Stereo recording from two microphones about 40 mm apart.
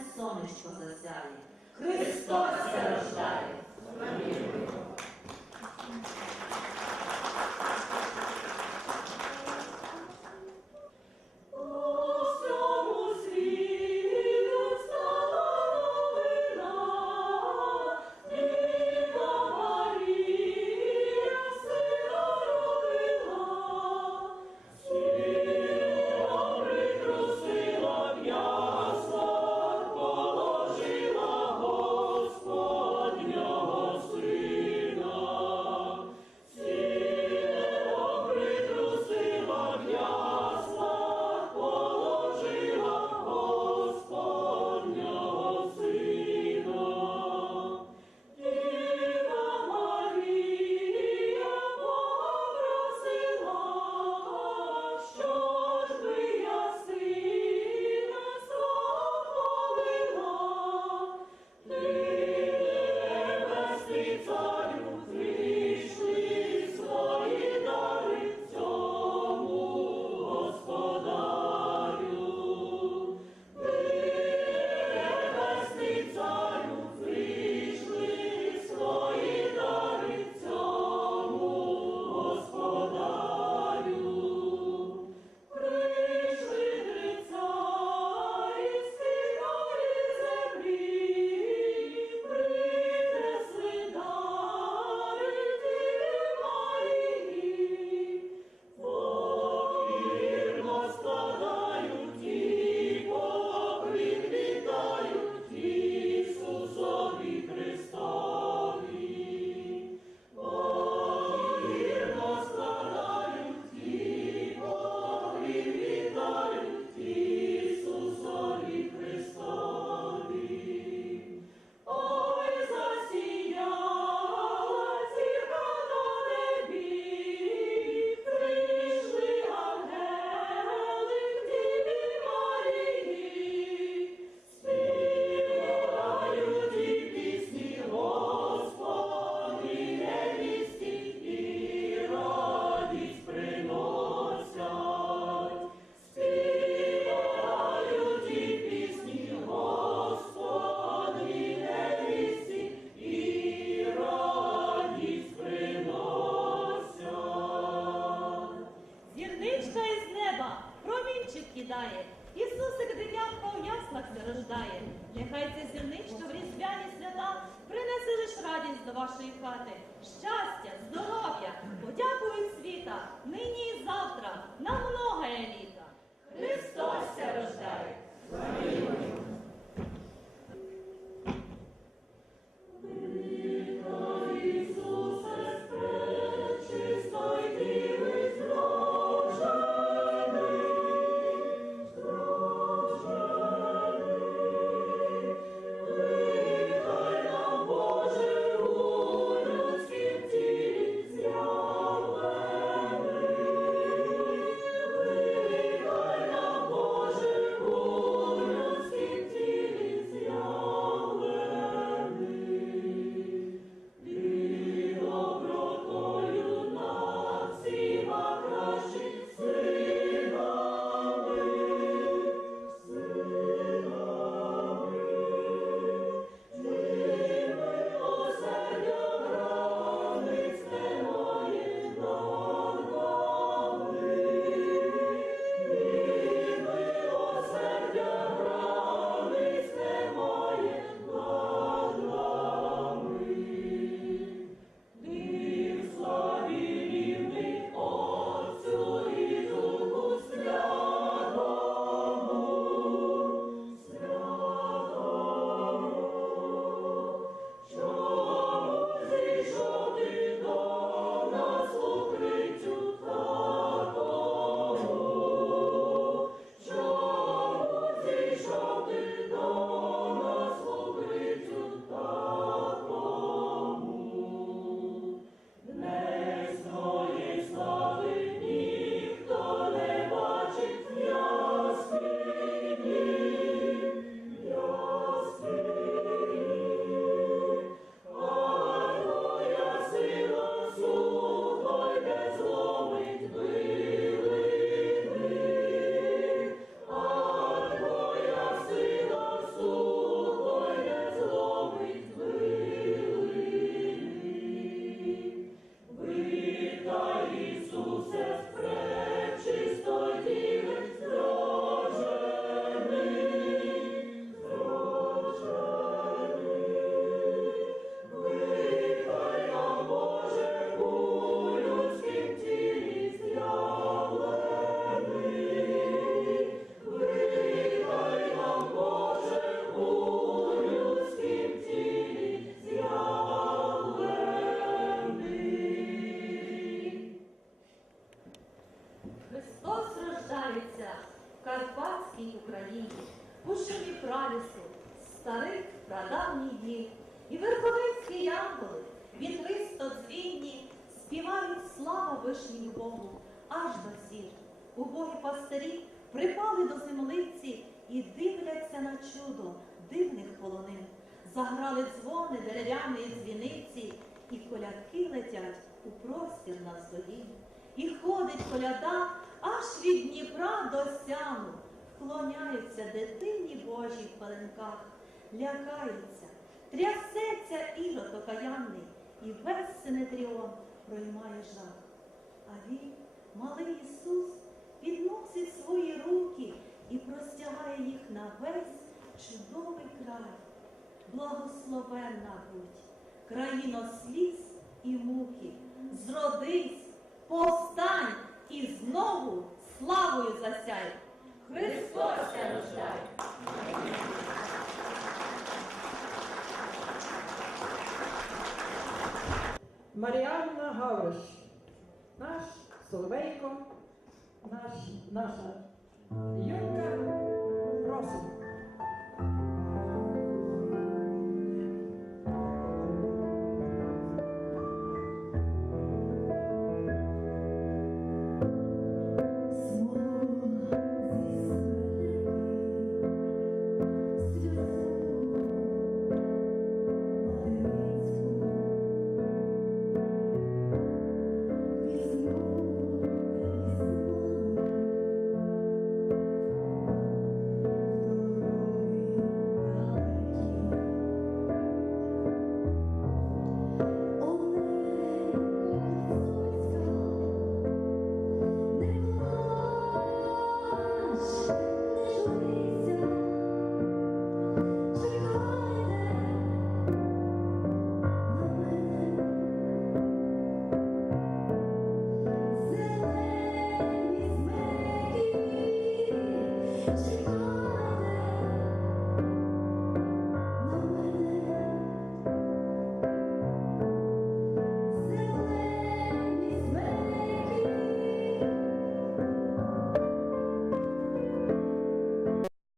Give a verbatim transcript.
сонечко засяє. Христос се рождає. Ісусик дитятко у яслах се рождає. Нехай ця зірничка в різдвяні свята принесе лиш радість до вашої хати. Щастя, здоров'я, подякують світа, нині і завтра, на многое літа. Христос се рождає. Христос рождається в Карпатській Україні, у шумі пралісу, старих прадавній вік. І верховинські янголи, вітристо-дзвінні, співають слава вишнім Богу аж до зір. Убогі пастирі припали до землиці і дивляться на чудо дивних полонин. Заграли дзвони дерев'яної дзвіниці, і колядки летять у простір навздогін. І ходить коляда аж від Дніпра до Сяну, вклоняються дитині Божій в пеленках, лякаються, трясеться Ірод окаянний, і весь Синедріон проймає жах. А він, малий Ісус, підносить свої руки і простягає їх на весь чудовий край. Благословенна будь, країно сліз і муки, зродись, повстань і знову славою засяй! Христос рождає! Маріанна Гавриш, наш Соловейко, наш, наша Юрка, просимо.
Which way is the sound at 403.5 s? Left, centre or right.
Centre.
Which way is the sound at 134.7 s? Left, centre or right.
Centre.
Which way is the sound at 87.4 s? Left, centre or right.
Centre.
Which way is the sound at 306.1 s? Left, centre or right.
Centre.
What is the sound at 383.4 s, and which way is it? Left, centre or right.
A woman's voice, centre.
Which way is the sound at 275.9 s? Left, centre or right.
Centre.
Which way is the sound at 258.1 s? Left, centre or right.
Centre.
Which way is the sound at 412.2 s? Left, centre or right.
Centre.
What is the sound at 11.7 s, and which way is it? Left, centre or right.
Choir, centre.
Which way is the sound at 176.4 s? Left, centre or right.
Centre.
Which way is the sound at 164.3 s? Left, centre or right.
Centre.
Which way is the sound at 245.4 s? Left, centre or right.
Centre.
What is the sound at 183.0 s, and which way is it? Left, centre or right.
Choir, centre.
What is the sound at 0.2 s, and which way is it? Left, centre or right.
A woman's voice, centre.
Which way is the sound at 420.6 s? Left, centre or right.
Centre.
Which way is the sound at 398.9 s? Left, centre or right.
Centre.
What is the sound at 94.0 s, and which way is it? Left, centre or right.
Music, centre.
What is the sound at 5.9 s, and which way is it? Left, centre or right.
Applause, centre.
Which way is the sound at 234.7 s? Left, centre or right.
Centre.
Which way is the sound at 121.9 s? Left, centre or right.
Centre.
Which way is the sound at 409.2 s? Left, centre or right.
Centre.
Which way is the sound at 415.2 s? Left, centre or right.
Centre.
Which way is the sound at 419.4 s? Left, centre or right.
Right.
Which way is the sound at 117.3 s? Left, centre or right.
Centre.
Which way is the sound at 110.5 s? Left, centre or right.
Centre.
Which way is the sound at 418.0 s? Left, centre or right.
Centre.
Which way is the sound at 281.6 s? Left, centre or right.
Centre.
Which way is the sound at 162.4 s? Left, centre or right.
Centre.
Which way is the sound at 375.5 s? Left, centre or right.
Centre.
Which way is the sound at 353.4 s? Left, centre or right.
Centre.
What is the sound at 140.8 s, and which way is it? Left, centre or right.
Choir, centre.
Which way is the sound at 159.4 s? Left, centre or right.
Centre.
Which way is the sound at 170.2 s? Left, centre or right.
Centre.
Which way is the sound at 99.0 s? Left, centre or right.
Centre.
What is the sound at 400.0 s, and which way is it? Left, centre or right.
A woman's voice, centre.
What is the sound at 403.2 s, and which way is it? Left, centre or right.
Ping, centre.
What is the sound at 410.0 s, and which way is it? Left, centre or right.
A man's voice, centre.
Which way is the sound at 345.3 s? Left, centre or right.
Centre.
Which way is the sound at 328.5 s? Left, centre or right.
Centre.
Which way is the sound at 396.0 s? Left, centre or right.
Centre.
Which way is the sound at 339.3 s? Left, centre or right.
Centre.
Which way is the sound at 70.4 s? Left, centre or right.
Centre.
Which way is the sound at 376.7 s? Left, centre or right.
Centre.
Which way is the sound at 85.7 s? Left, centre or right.
Centre.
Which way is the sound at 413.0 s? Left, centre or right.
Centre.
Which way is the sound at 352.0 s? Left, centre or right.
Centre.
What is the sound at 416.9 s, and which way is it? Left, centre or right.
Music, centre.